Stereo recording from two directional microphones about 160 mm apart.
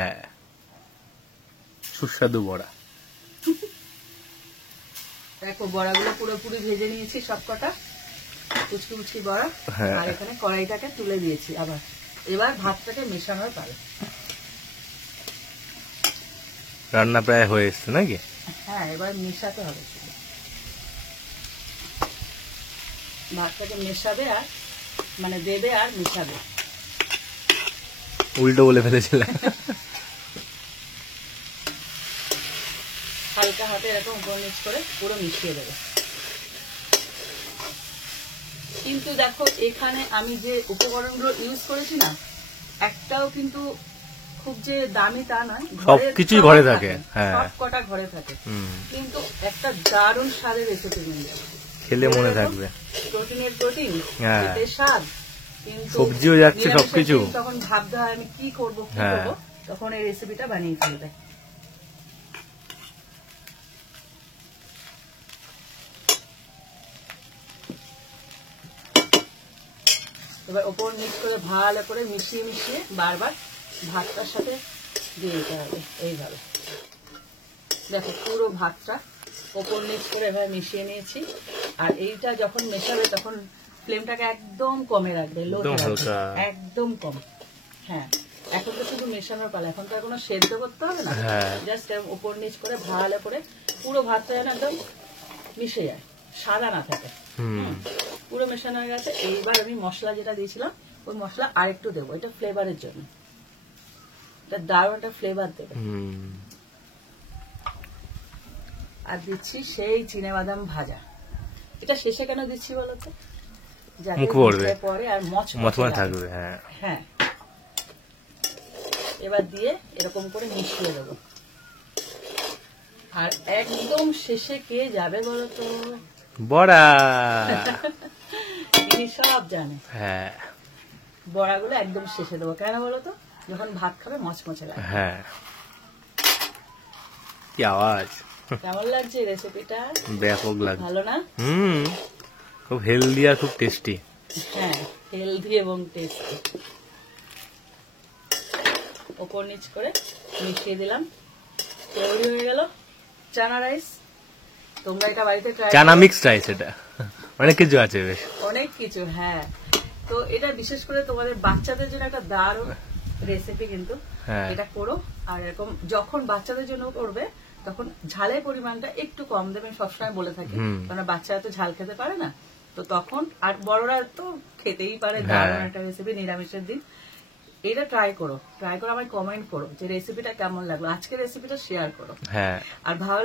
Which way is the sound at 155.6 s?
Centre (ahead or behind).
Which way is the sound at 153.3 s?
15° right (ahead or behind).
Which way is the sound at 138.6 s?
30° right (ahead or behind).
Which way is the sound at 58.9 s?
5° left (ahead or behind).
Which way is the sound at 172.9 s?
20° right (ahead or behind).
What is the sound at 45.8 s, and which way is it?
Speech, 5° left (ahead or behind).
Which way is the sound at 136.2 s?
Centre (ahead or behind).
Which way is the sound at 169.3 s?
20° right (ahead or behind).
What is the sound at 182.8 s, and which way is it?
Speech, 20° right (ahead or behind).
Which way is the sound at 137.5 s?
10° left (ahead or behind).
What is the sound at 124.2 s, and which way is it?
Speech, 35° right (ahead or behind).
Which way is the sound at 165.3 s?
20° right (ahead or behind).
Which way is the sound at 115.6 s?
5° left (ahead or behind).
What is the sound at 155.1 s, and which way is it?
Speech, 20° right (ahead or behind).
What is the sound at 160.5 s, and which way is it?
Speech, 20° right (ahead or behind).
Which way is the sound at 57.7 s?
20° right (ahead or behind).